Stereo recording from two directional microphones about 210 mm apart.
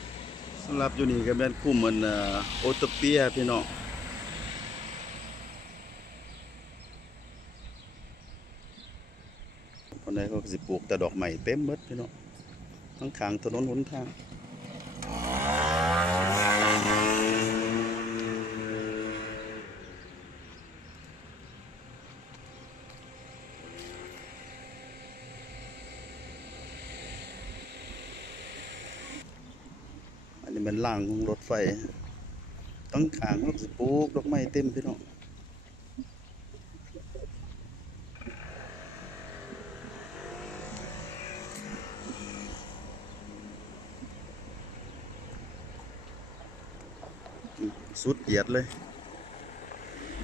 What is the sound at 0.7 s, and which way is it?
Speech, centre (ahead or behind).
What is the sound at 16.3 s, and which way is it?
Vehicle, 15° left (ahead or behind).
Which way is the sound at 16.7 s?
30° left (ahead or behind).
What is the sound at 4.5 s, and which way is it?
Vehicle, 25° right (ahead or behind).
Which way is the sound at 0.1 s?
25° left (ahead or behind).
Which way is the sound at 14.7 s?
15° right (ahead or behind).